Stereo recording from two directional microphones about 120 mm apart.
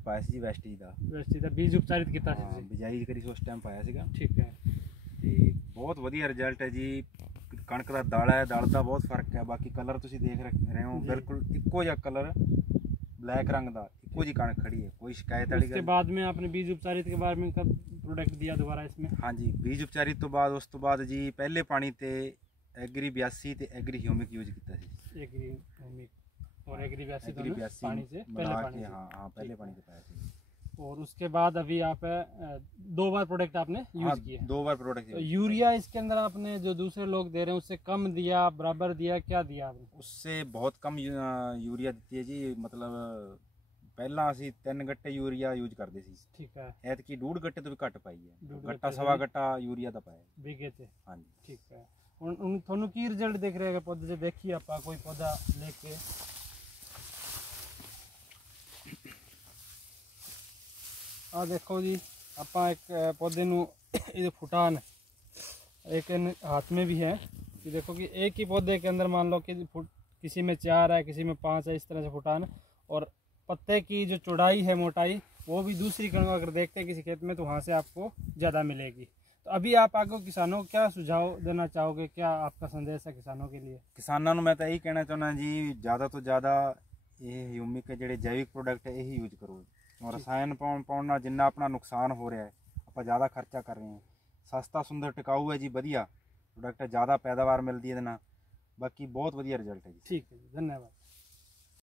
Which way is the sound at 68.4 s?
30° right (ahead or behind).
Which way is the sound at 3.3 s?
40° right (ahead or behind).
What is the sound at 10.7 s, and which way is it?
Speech, centre (ahead or behind).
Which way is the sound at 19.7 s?
40° left (ahead or behind).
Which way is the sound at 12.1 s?
25° right (ahead or behind).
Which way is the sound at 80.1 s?
25° right (ahead or behind).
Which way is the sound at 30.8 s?
25° right (ahead or behind).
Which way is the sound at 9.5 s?
25° right (ahead or behind).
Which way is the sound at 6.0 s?
Centre (ahead or behind).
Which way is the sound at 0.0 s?
25° right (ahead or behind).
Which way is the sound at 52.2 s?
20° right (ahead or behind).